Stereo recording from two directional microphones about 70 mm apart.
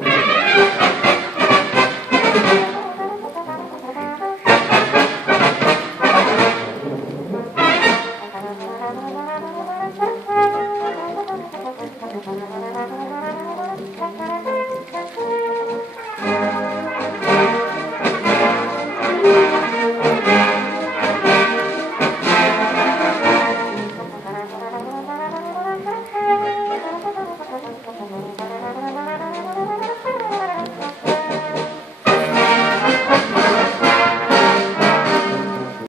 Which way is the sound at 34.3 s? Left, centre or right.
Left.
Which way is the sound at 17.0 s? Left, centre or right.
Left.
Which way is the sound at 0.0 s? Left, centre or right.
Left.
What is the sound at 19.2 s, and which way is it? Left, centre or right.
Music, left.